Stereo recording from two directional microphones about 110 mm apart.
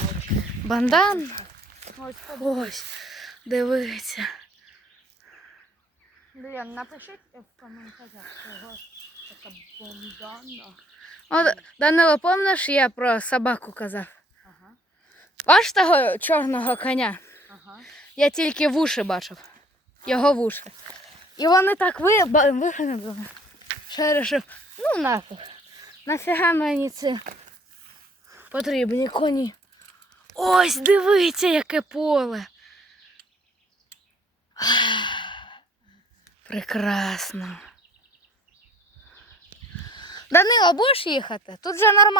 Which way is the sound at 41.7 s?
25° left (ahead or behind).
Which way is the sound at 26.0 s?
25° left (ahead or behind).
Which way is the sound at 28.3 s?
20° right (ahead or behind).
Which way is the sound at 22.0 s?
25° left (ahead or behind).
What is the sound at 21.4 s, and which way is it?
Speech, 35° left (ahead or behind).